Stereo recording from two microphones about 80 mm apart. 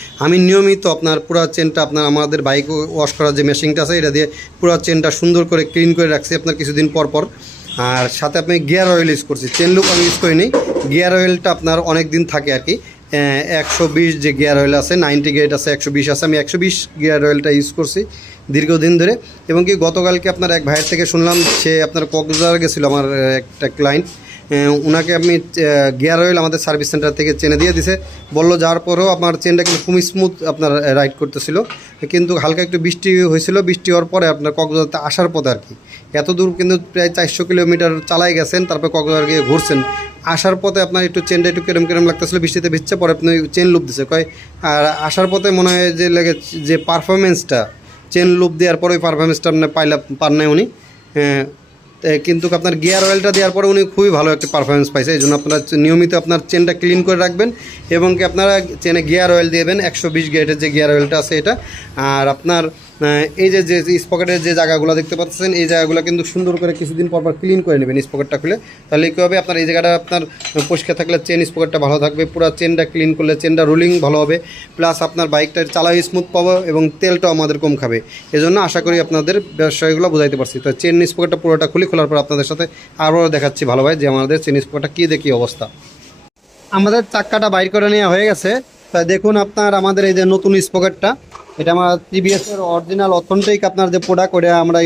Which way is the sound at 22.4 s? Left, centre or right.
Right.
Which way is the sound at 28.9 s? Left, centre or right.
Right.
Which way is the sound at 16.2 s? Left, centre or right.
Right.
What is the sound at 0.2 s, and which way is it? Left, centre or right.
A man's voice, right.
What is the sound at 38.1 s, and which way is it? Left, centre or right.
A man's voice, right.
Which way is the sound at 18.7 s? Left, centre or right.
Right.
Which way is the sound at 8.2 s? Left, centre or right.
Right.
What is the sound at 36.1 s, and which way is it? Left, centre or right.
Speech, right.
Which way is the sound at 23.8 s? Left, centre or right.
Right.